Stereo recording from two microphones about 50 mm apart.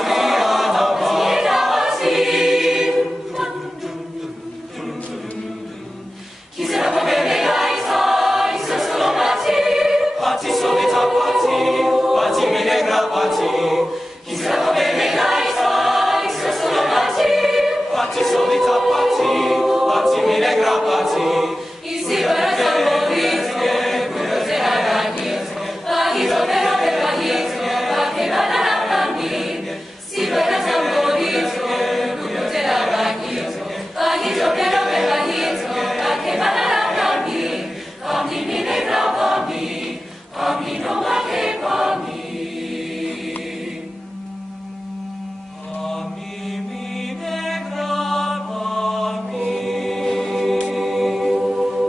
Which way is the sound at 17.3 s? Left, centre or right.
Centre.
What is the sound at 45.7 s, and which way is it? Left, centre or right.
Mantra, centre.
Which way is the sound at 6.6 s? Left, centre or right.
Centre.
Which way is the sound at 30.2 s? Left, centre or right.
Centre.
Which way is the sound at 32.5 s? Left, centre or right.
Centre.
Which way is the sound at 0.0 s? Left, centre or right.
Centre.